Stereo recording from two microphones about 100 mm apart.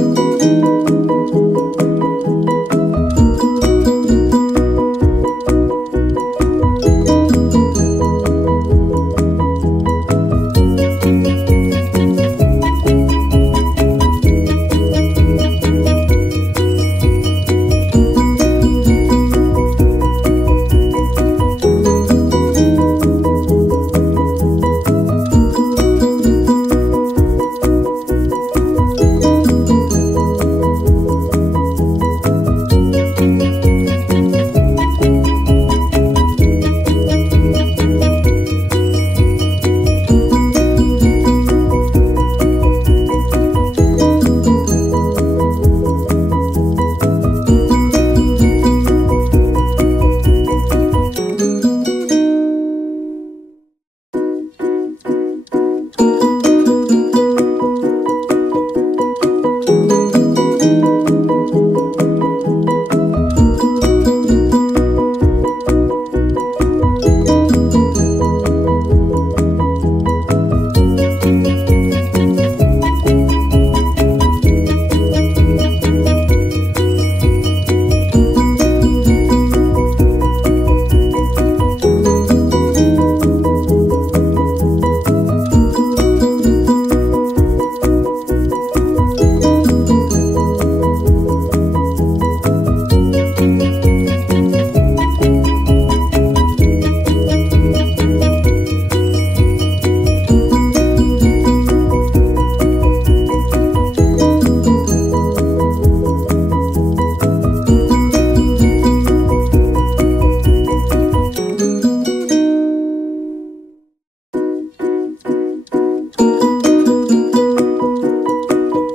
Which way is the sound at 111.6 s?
5° left (ahead or behind).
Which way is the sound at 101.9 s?
5° right (ahead or behind).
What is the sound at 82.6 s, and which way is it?
Music, centre (ahead or behind).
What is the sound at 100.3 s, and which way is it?
Music, centre (ahead or behind).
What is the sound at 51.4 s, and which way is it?
Music, 5° left (ahead or behind).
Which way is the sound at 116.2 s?
10° left (ahead or behind).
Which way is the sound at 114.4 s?
20° right (ahead or behind).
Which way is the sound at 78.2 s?
5° left (ahead or behind).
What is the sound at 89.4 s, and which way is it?
Music, centre (ahead or behind).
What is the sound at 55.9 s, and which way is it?
Music, 10° left (ahead or behind).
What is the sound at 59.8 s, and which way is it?
Music, 5° left (ahead or behind).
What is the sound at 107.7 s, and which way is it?
Music, centre (ahead or behind).